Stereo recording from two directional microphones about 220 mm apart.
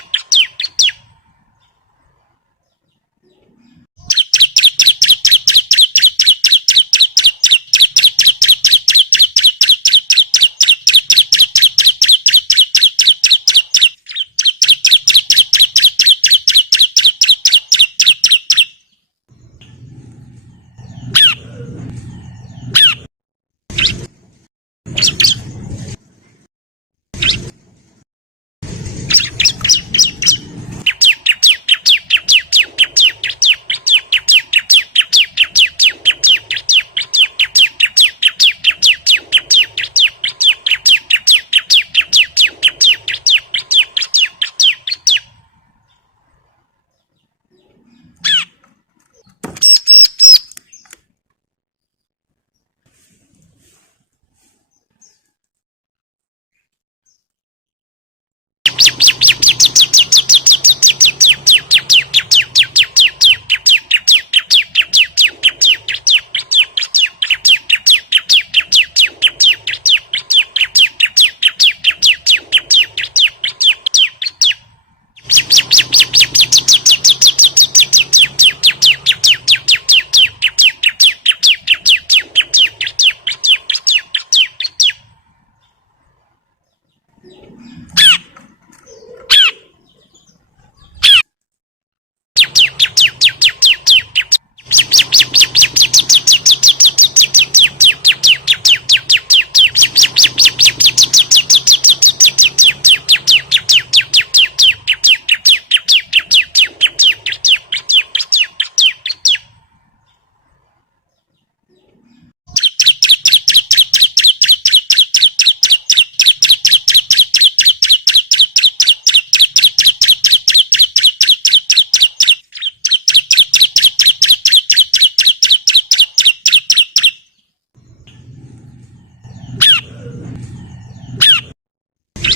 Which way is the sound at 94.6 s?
10° left (ahead or behind).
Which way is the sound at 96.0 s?
5° right (ahead or behind).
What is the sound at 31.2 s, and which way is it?
Chirp, 10° right (ahead or behind).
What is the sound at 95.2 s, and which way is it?
Bird, 5° right (ahead or behind).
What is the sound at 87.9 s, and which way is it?
Dog, 10° left (ahead or behind).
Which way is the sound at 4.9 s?
15° right (ahead or behind).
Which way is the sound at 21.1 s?
10° left (ahead or behind).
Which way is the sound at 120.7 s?
15° right (ahead or behind).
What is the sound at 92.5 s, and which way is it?
Chirp, centre (ahead or behind).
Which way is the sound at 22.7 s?
10° left (ahead or behind).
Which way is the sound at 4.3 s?
20° right (ahead or behind).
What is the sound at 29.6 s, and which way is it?
Bird, 15° left (ahead or behind).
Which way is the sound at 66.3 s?
10° right (ahead or behind).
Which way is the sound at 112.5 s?
15° right (ahead or behind).